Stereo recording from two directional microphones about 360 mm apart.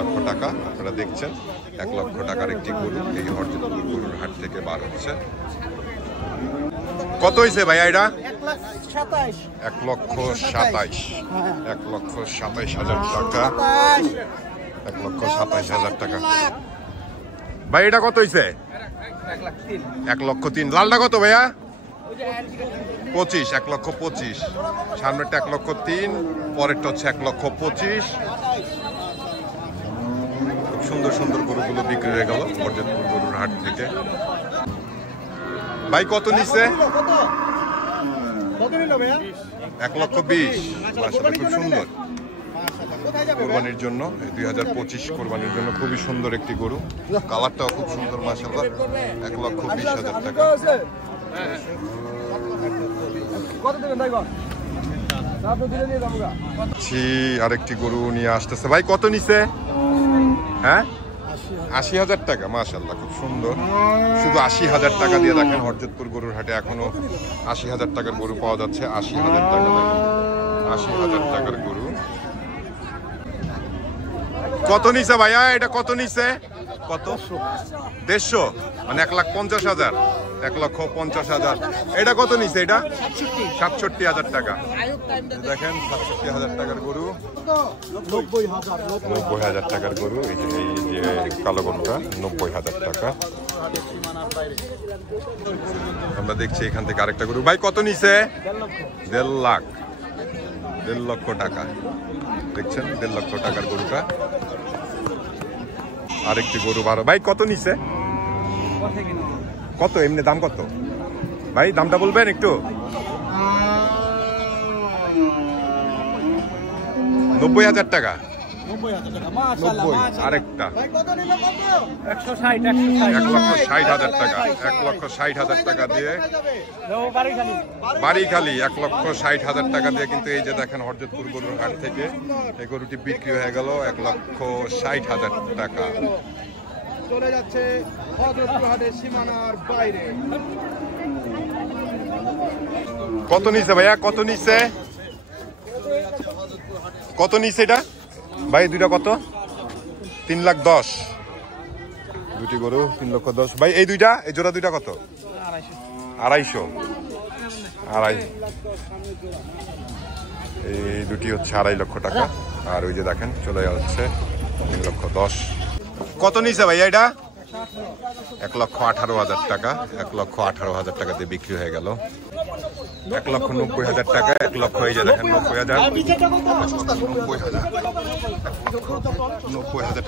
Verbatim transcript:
লক্ষ টাকা আপনারা দেখছেন এক লক্ষ টাকার একটি গরু এই হরজতপুর গরুর হাট থেকে বার হচ্ছে। কত হয়েছে ভাইয়া এটা? এক লক্ষ সাতাইশ এক লক্ষ সাতাইশ হাজার টাকা এক লক্ষ সাতাইশ হাজার টাকা। ভাই এটা কত হয়েছে? এক লক্ষ তিন। লালটা কত ভাইয়া? পঁচিশ এক লক্ষ পঁচিশ। সামনেরটা এক লক্ষ তিন, পরেরটা হচ্ছে এক লক্ষ পঁচিশ। খুব সুন্দর সুন্দর গরুগুলো বিক্রি হয়ে গেল হরজতপুর গরুর হাট থেকে। ভাই কত নিচ্ছে? এক লক্ষ বিশ। মাশাআল্লাহ খুব সুন্দর কোরবানির জন্য, দুই হাজার পঁচিশ কোরবানির জন্য খুবই সুন্দর একটি গরু, কালারটাও খুব সুন্দর মাশাআল্লাহ। এক লক্ষ বিশ হাজার টাকা। আরেকটি গরু নিয়ে আসতেছে। ভাই কত নিচ্ছে? হ্যাঁ আশি হাজার টাকা। মাশাআল্লাহ খুব সুন্দর। শুধু আশি হাজার টাকা দিয়ে দেখেন হরজতপুর গরুর হাটে এখনো আশি হাজার টাকার গরু পাওয়া যাচ্ছে। আশি হাজার টাকা দেখেন, আশি হাজার টাকার গরু। কত নিচ্ছে ভাইয়া এটা? কত নিচ্ছে? কত? দেড়শো মানে এক লাখ পঞ্চাশ হাজার এক লক্ষ পঞ্চাশ হাজার। এটা কত নিচ্ছে? এটা সাতষট্টি হাজার টাকা। দেখেন সাতষট্টি হাজার টাকার গরু, নব্বই হাজার টাকার গরু। এই যে এই যে কালো গরুটা নব্বই হাজার টাকা। আমরা দেখছি এখান থেকে আরেকটা গরু। ভাই কত নিচ্ছে? দেড় লাখ দেড় লক্ষ টাকা। দেখছেন দেড় লক্ষ টাকার গরুটা। আরেকটি গরু বারো। ভাই কত নিচ্ছে? কত এমনি দাম কত ভাই? দামটা বলবেন একটু? নব্বই হাজার টাকা। নব্বই। আরেকটা এক লক্ষ ষাট হাজার টাকা। এক লক্ষ ষাট হাজার টাকা দিয়ে বাড়ি খালি এক লক্ষ ষাট হাজার টাকা দিয়ে কিন্তু এই যে দেখেন হরজতপুর গরুর হাট থেকে এই গরুটি বিক্রি হয়ে গেল এক লক্ষ ষাট হাজার টাকা। চলে যাচ্ছে হরজতপুর হাটের সীমানার বাইরে। কত নিচ্ছে ভাইয়া? কত নিচ্ছে? কত নিচ্ছে এটা ভাই? দুইটা কত? তিন লাখ দশ। দুটি গরু তিন লক্ষ দশ। ভাই এই দুইটা এই জোড়া দুইটা কত? আড়াইশো। আড়াই এই দুটি হচ্ছে আড়াই লক্ষ টাকা। আর ওই যে দেখেন চলে যাচ্ছে তিন লক্ষ দশ। কত নিচ্ছে ভাইয়া এটা? এক লক্ষ আঠারো হাজার টাকা। এক লক্ষ আঠারো হাজার টাকা দিয়ে বিক্রি হয়ে গেল। এক লক্ষ নব্বই হাজার টাকা। এক লক্ষ এই যে দেখেন নব্বই হাজার নব্বই হাজার নব্বই হাজার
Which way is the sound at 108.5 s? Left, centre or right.
Right.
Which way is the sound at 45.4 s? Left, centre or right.
Left.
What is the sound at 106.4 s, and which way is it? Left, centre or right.
Speech, centre.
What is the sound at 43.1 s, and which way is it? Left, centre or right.
Speech, left.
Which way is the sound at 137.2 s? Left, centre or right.
Left.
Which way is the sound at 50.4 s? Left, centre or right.
Centre.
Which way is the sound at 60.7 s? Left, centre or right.
Centre.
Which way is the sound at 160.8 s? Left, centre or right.
Centre.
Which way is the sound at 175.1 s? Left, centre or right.
Left.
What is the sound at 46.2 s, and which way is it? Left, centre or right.
Speech, centre.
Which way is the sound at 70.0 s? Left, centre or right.
Centre.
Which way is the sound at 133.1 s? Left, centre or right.
Centre.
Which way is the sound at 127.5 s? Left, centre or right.
Centre.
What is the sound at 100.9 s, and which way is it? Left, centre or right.
Speech, centre.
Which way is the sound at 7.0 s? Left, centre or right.
Centre.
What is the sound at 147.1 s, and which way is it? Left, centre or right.
Speech, centre.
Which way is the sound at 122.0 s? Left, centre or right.
Centre.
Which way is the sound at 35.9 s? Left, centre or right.
Centre.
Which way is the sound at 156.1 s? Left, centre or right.
Centre.